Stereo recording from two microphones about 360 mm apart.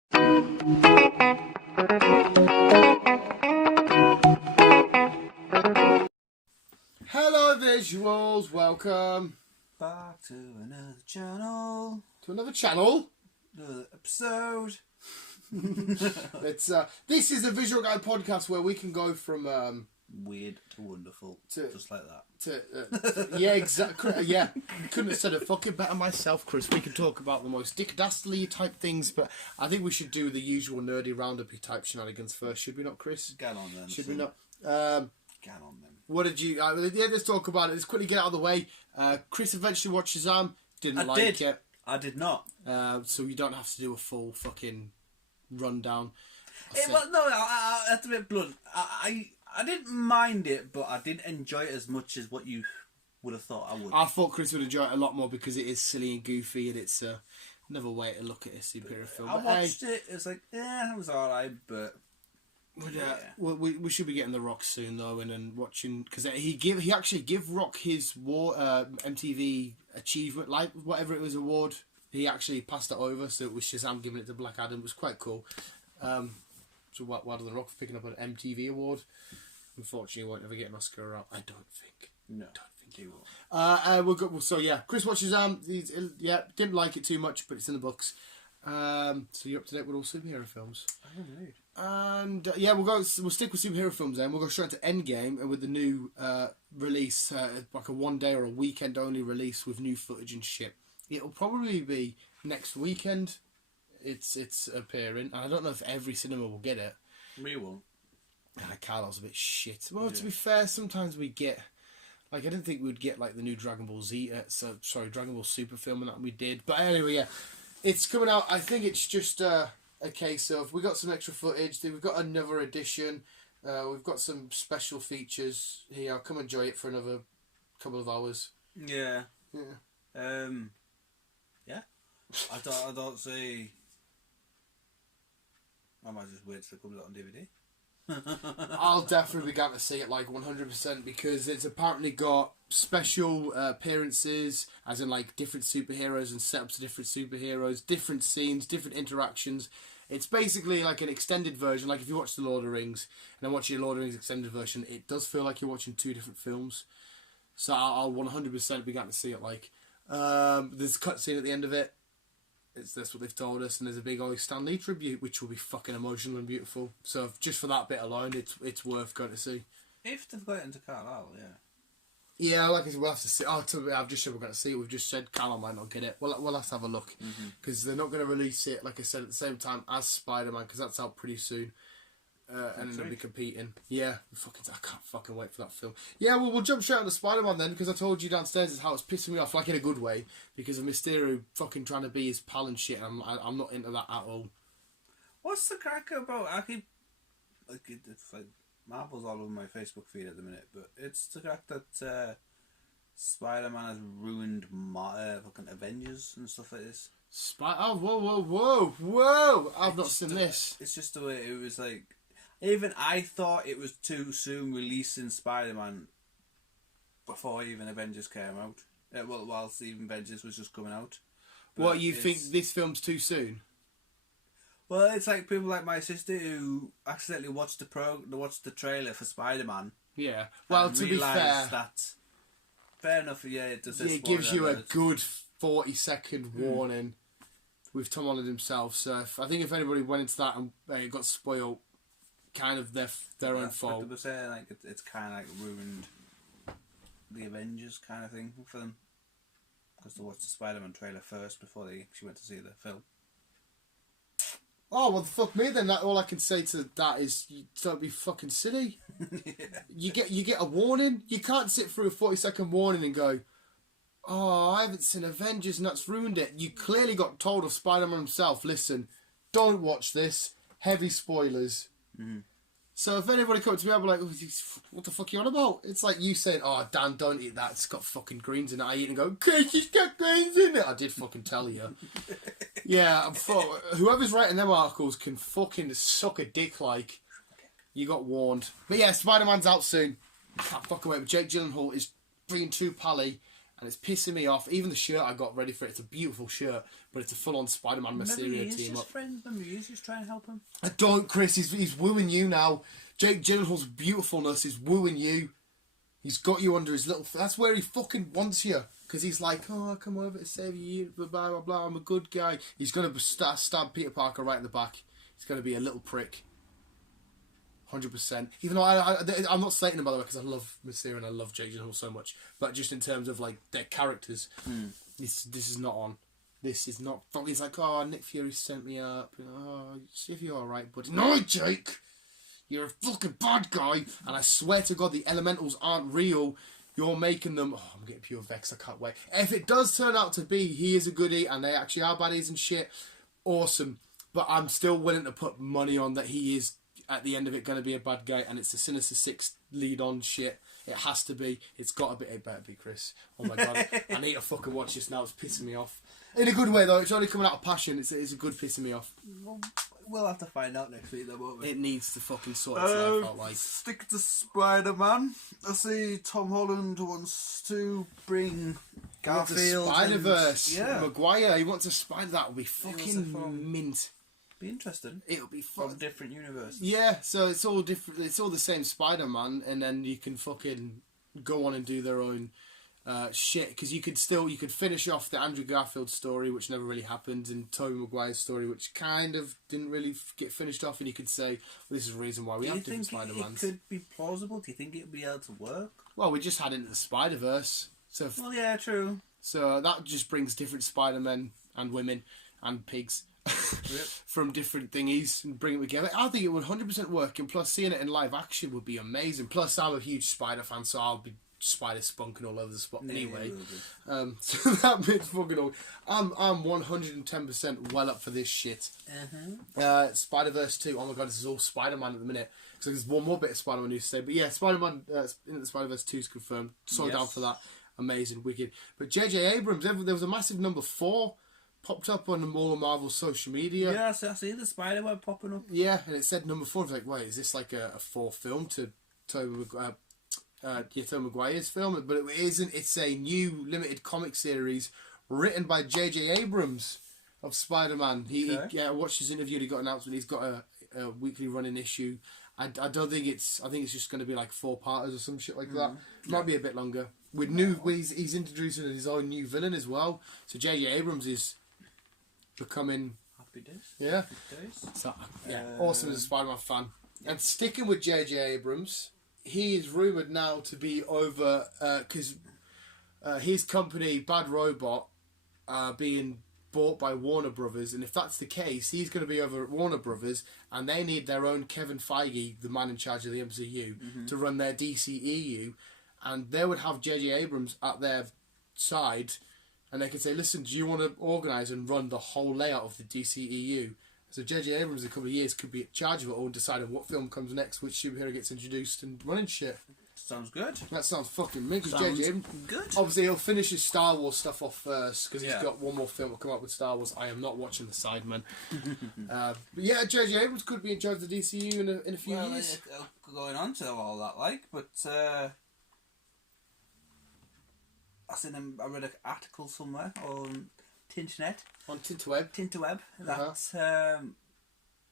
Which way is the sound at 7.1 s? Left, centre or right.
Centre.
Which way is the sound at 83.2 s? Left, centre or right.
Centre.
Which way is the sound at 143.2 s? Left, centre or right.
Centre.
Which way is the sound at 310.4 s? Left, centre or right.
Centre.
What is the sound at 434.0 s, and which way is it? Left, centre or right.
Speech, centre.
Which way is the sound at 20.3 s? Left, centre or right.
Centre.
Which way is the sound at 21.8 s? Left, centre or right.
Centre.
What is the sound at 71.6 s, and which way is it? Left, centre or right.
Speech, centre.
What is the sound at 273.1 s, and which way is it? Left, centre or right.
Speech, centre.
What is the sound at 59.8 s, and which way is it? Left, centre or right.
Speech, centre.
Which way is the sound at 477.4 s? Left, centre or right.
Centre.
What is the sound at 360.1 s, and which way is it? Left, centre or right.
Speech, centre.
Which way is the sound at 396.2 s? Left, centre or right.
Centre.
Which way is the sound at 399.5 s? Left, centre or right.
Centre.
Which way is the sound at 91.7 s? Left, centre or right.
Centre.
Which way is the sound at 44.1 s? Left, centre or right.
Right.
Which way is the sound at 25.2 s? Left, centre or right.
Centre.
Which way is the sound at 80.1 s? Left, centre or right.
Centre.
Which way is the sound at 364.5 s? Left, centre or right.
Centre.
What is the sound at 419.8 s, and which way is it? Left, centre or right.
Speech, centre.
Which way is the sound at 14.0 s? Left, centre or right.
Centre.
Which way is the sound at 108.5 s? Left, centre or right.
Centre.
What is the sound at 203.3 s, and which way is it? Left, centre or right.
Speech, centre.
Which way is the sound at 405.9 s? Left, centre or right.
Centre.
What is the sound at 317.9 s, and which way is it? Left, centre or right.
Speech, centre.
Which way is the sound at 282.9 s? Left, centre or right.
Centre.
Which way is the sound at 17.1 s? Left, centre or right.
Centre.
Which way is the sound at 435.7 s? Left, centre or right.
Centre.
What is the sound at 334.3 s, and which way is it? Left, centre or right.
Speech, centre.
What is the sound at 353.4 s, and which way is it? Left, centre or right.
Speech, centre.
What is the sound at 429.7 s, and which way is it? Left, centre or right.
Speech, centre.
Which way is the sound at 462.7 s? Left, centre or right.
Centre.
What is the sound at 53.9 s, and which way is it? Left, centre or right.
Speech, centre.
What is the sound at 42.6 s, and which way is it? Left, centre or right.
Speech, centre.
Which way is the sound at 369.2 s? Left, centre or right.
Centre.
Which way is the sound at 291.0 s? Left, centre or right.
Centre.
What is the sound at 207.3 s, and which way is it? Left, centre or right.
A man's voice, centre.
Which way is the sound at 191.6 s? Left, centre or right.
Centre.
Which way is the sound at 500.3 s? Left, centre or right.
Centre.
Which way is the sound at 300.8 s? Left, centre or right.
Centre.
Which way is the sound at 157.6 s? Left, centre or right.
Centre.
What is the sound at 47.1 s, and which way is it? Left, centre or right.
Speech, centre.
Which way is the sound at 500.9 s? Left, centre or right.
Centre.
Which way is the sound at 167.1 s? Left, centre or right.
Centre.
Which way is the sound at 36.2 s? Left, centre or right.
Centre.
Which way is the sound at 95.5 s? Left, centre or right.
Centre.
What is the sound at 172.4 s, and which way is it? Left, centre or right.
Speech, centre.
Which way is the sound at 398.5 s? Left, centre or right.
Centre.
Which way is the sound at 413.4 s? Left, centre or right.
Centre.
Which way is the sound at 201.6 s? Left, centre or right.
Centre.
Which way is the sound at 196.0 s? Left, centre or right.
Centre.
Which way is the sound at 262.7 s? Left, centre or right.
Centre.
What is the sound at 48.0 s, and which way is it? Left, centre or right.
Speech, centre.